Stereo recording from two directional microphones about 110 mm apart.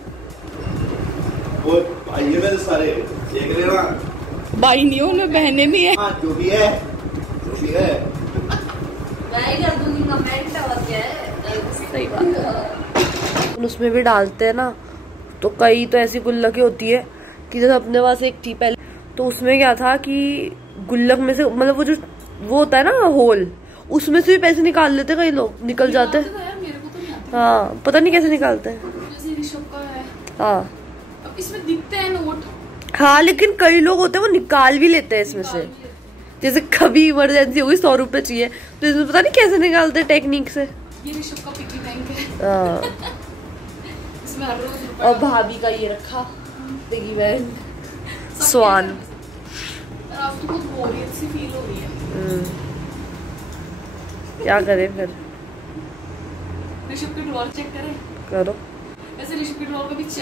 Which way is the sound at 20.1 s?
15° right (ahead or behind).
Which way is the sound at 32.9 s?
10° right (ahead or behind).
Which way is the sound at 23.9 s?
5° right (ahead or behind).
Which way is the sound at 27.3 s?
15° right (ahead or behind).